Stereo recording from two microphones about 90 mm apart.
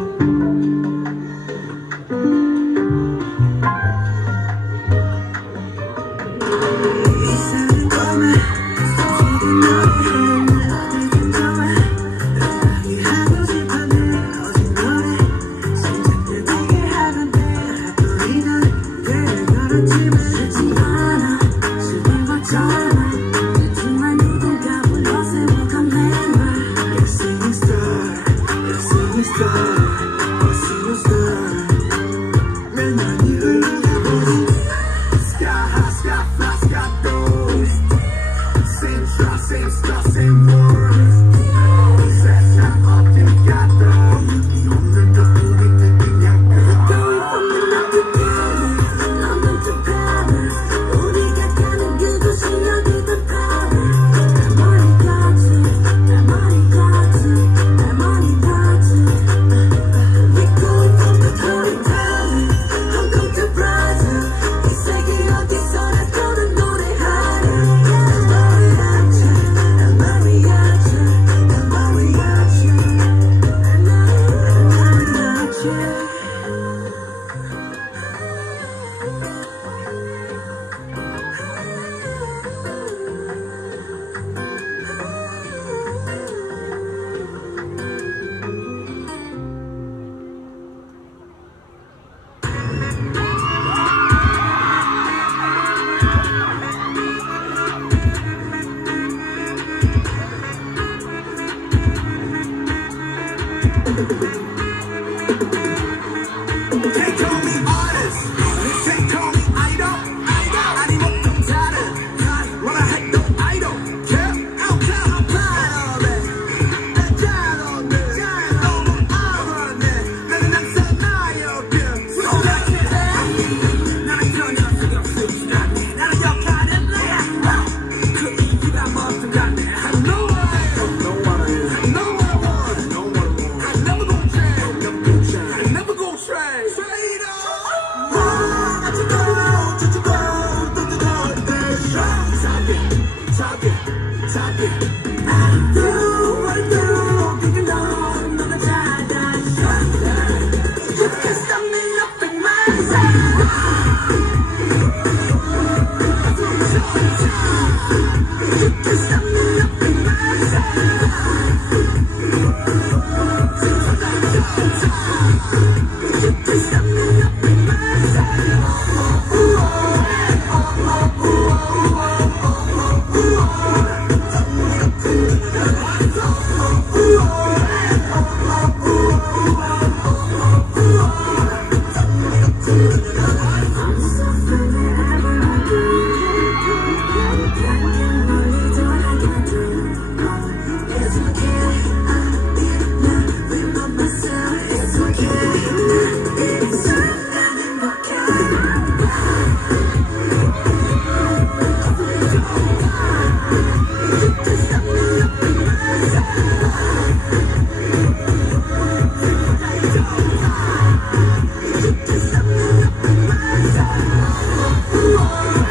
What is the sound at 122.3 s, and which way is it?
Music, 25° right (ahead or behind).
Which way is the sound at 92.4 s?
25° right (ahead or behind).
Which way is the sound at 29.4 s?
20° right (ahead or behind).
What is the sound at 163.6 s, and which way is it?
Music, 20° right (ahead or behind).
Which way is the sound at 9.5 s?
35° right (ahead or behind).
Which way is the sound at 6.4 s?
30° right (ahead or behind).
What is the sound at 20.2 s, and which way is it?
Music, 30° left (ahead or behind).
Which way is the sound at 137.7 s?
25° right (ahead or behind).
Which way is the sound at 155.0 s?
25° right (ahead or behind).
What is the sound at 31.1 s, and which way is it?
Music, 30° left (ahead or behind).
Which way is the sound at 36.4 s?
30° left (ahead or behind).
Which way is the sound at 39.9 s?
25° left (ahead or behind).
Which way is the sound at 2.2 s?
25° right (ahead or behind).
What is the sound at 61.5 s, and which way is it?
Music, 25° right (ahead or behind).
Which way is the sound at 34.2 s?
30° left (ahead or behind).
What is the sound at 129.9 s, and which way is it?
Music, 25° right (ahead or behind).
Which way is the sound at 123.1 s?
30° left (ahead or behind).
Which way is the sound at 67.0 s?
25° right (ahead or behind).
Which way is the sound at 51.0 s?
20° left (ahead or behind).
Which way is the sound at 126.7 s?
30° right (ahead or behind).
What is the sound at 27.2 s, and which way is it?
Music, 30° left (ahead or behind).